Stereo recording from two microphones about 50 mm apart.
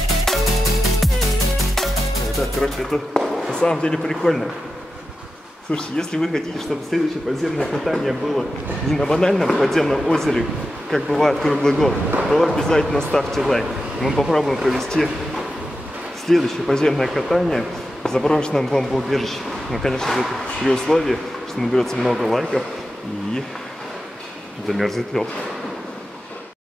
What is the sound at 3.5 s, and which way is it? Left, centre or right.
Speech, centre.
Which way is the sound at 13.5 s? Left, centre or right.
Centre.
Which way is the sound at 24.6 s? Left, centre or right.
Centre.